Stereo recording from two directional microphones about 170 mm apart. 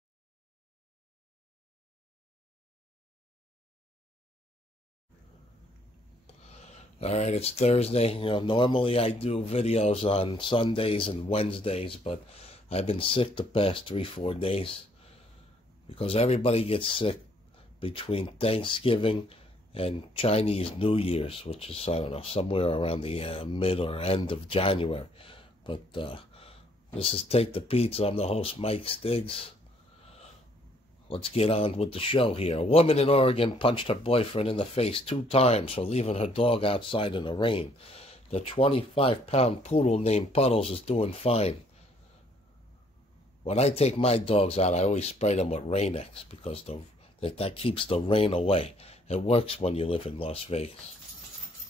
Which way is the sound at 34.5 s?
35° left (ahead or behind).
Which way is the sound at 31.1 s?
35° left (ahead or behind).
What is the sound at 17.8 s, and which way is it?
Speech, 30° left (ahead or behind).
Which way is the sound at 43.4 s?
35° left (ahead or behind).